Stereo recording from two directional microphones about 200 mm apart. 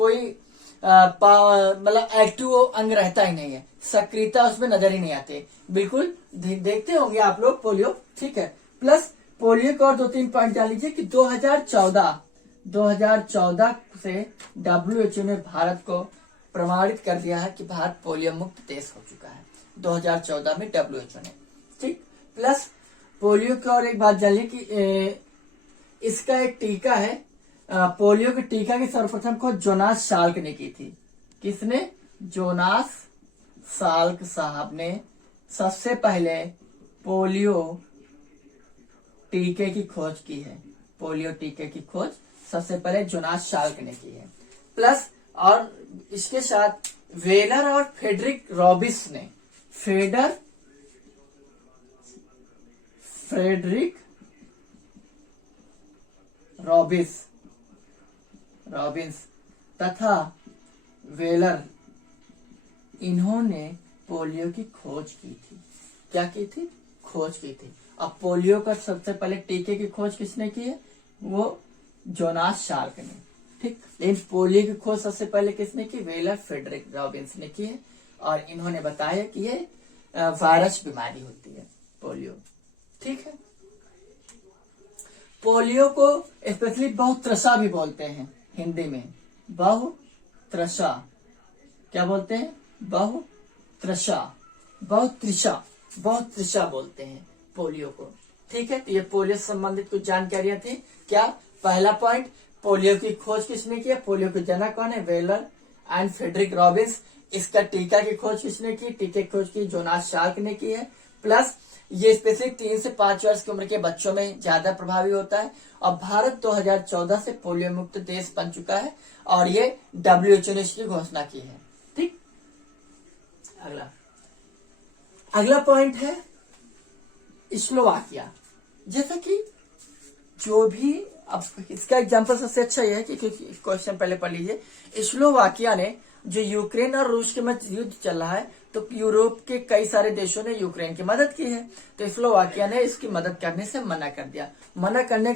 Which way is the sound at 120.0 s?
20° right (ahead or behind).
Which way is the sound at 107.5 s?
20° right (ahead or behind).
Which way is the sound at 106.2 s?
15° right (ahead or behind).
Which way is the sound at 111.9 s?
15° right (ahead or behind).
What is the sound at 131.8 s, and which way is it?
Speech, 10° left (ahead or behind).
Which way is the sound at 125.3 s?
15° right (ahead or behind).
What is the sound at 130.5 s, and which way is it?
A woman's voice, 10° right (ahead or behind).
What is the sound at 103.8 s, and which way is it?
Speech, 15° right (ahead or behind).